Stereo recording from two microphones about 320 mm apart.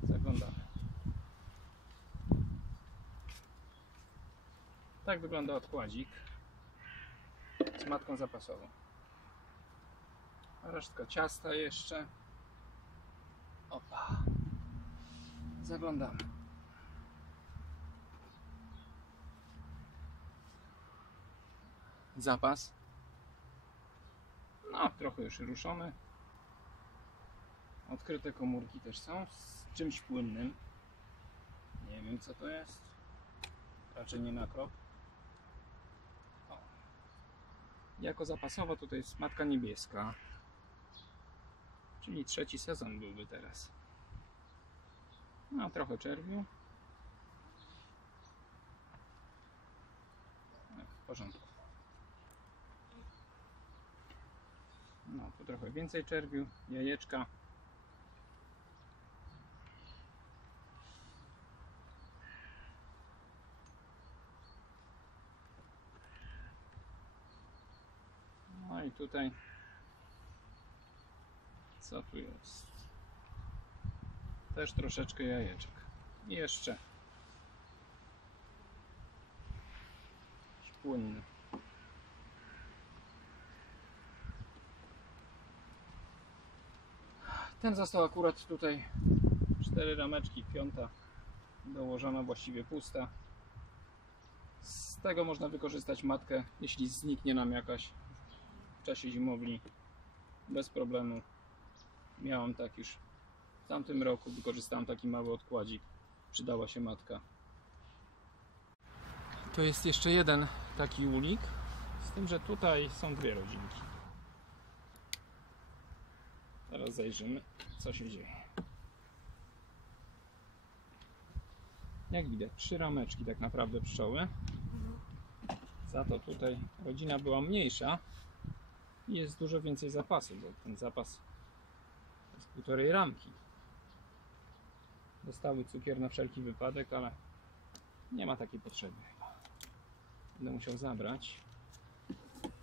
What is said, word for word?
Sekunda. Tak wygląda odkładzik z matką zapasową. Resztka ciasta jeszcze. Opa. Zaglądamy. Zapas. No, trochę już ruszony. Odkryte komórki też są z czymś płynnym. Nie wiem, co to jest. Raczej nie na krop. O. Jako zapasowa tutaj jest matka niebieska. Czyli trzeci sezon byłby teraz. No, trochę czerwiu. W porządku. No, tu trochę więcej czerwiu, jajeczka. No i tutaj co tu jest? Też troszeczkę jajeczek. I jeszcze płynny. Ten został akurat tutaj, cztery rameczki, piąta dołożona, właściwie pusta. Z tego można wykorzystać matkę, jeśli zniknie nam jakaś w czasie zimowli, bez problemu. Miałem tak już w tamtym roku, wykorzystałem taki mały odkładzik, przydała się matka. To jest jeszcze jeden taki ulik, z tym, że tutaj są dwie rodzinki. Teraz zajrzymy, co się dzieje. Jak widać, trzy rameczki tak naprawdę pszczoły. Za to tutaj rodzina była mniejsza i jest dużo więcej zapasu, bo ten zapas jest półtorej ramki. Dostały cukier na wszelki wypadek, ale nie ma takiej potrzeby. Będę musiał zabrać.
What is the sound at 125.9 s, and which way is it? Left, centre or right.
Speech, centre.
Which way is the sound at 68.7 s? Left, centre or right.
Centre.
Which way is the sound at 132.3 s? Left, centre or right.
Centre.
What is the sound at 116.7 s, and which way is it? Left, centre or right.
Speech, centre.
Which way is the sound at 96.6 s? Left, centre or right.
Centre.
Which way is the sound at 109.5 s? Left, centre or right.
Centre.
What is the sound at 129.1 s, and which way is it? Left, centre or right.
Speech, centre.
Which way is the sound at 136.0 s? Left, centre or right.
Centre.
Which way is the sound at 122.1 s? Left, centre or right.
Centre.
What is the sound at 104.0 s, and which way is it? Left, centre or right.
Speech, centre.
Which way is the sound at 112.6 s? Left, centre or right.
Centre.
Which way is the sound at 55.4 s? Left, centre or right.
Centre.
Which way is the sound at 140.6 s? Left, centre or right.
Centre.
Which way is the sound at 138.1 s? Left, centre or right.
Centre.